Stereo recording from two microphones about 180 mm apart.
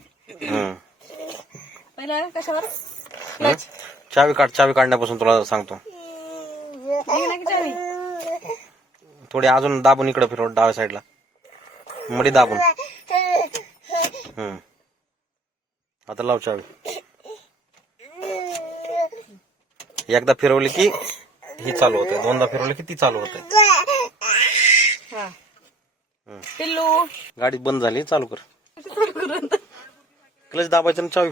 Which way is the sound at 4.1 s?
Centre (ahead or behind).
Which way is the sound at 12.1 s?
Centre (ahead or behind).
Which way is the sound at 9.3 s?
Centre (ahead or behind).